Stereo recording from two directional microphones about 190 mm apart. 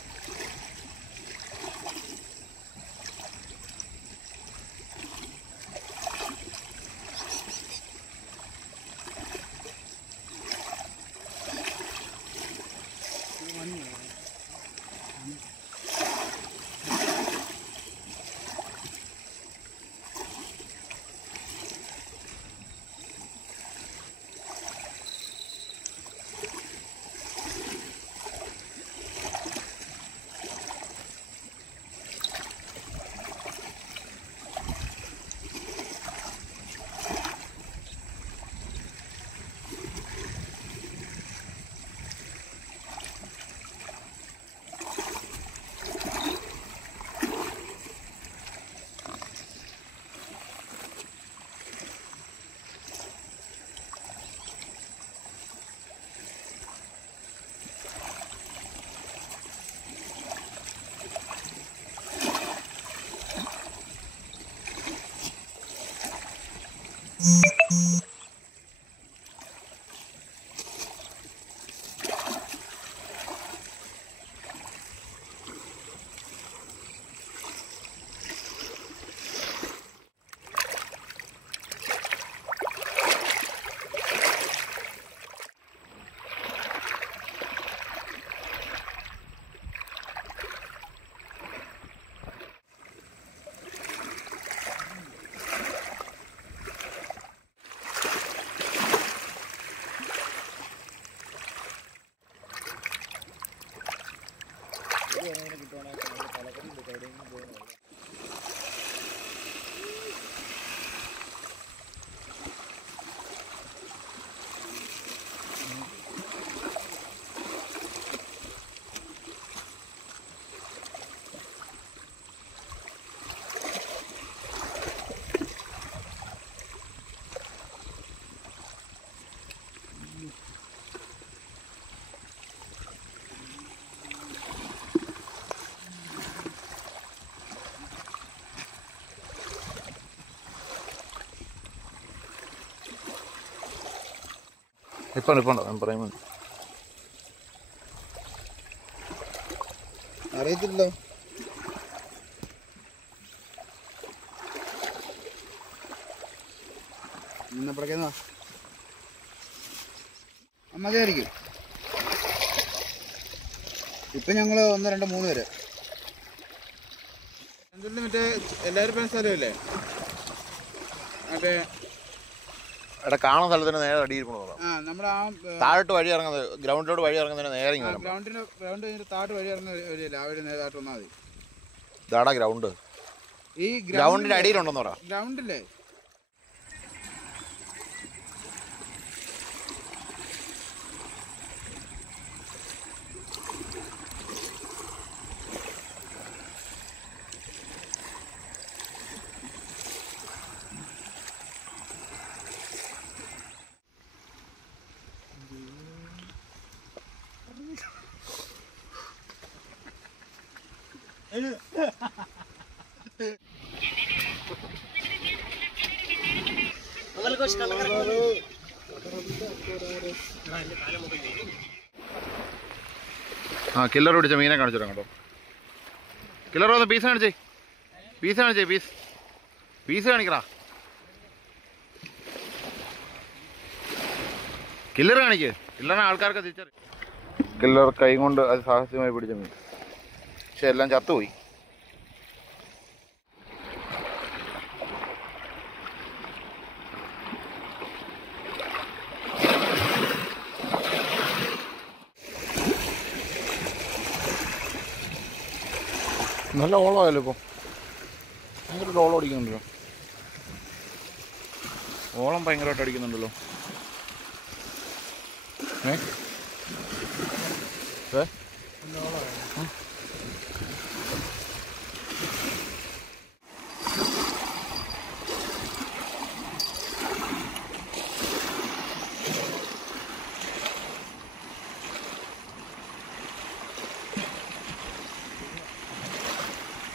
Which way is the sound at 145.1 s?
10° right (ahead or behind).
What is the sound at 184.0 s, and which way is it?
Speech, 5° left (ahead or behind).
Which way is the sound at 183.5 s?
10° right (ahead or behind).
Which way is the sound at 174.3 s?
Centre (ahead or behind).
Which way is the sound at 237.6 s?
15° left (ahead or behind).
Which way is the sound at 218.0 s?
30° left (ahead or behind).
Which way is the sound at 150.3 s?
20° right (ahead or behind).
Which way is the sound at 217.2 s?
25° left (ahead or behind).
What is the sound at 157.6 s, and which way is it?
Speech, 15° right (ahead or behind).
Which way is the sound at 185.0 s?
15° right (ahead or behind).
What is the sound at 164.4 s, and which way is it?
Speech, 15° right (ahead or behind).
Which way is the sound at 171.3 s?
15° right (ahead or behind).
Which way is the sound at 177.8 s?
15° right (ahead or behind).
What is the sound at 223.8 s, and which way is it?
Speech, 5° left (ahead or behind).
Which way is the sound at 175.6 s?
5° left (ahead or behind).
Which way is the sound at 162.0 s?
15° right (ahead or behind).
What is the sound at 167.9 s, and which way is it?
Speech, 20° right (ahead or behind).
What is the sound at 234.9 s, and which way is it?
Speech, 5° left (ahead or behind).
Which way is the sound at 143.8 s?
30° right (ahead or behind).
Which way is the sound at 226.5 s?
5° left (ahead or behind).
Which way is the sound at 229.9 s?
5° left (ahead or behind).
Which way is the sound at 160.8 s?
10° right (ahead or behind).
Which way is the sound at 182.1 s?
10° left (ahead or behind).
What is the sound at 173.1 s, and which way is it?
Speech, centre (ahead or behind).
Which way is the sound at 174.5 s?
20° right (ahead or behind).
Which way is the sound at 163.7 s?
25° right (ahead or behind).